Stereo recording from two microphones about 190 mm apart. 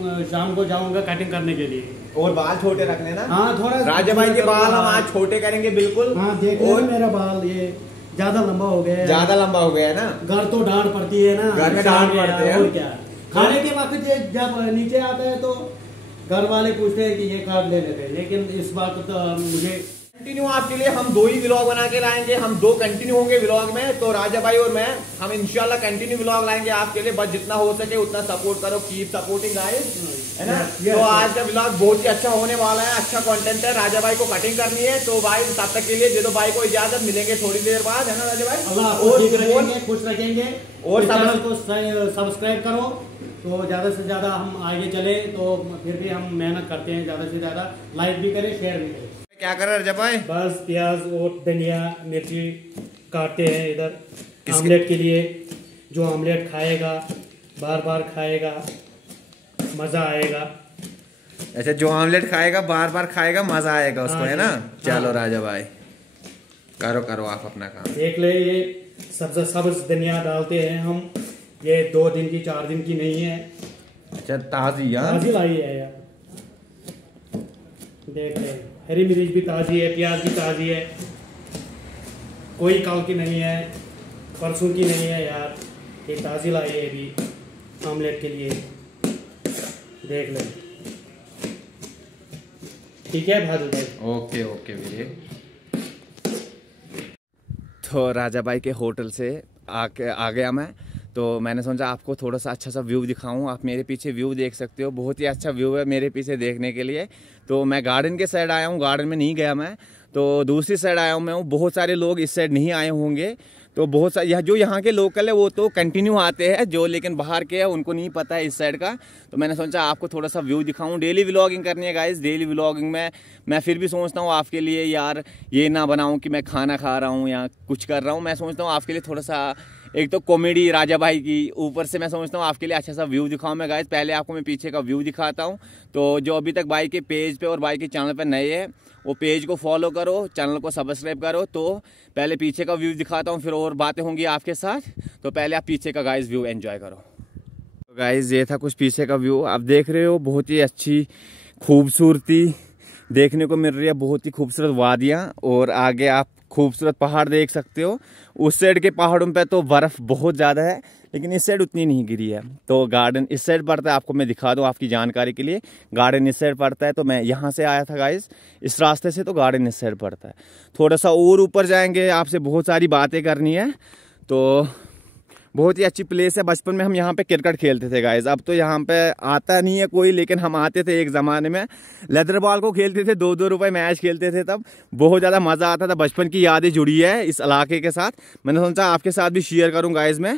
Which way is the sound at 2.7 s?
15° left (ahead or behind).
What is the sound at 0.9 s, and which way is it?
Speech, 5° right (ahead or behind).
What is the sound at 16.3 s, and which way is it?
A man's voice, 15° right (ahead or behind).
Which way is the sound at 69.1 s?
30° right (ahead or behind).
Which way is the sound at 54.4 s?
10° right (ahead or behind).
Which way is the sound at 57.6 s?
5° right (ahead or behind).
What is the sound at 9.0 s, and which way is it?
A man's voice, 25° left (ahead or behind).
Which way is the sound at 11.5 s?
15° left (ahead or behind).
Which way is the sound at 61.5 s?
10° right (ahead or behind).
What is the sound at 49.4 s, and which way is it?
A man's voice, 5° right (ahead or behind).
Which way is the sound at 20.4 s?
5° left (ahead or behind).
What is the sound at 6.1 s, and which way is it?
A man's voice, 15° right (ahead or behind).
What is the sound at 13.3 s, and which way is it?
A man's voice, 20° right (ahead or behind).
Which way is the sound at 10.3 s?
20° right (ahead or behind).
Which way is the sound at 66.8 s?
Centre (ahead or behind).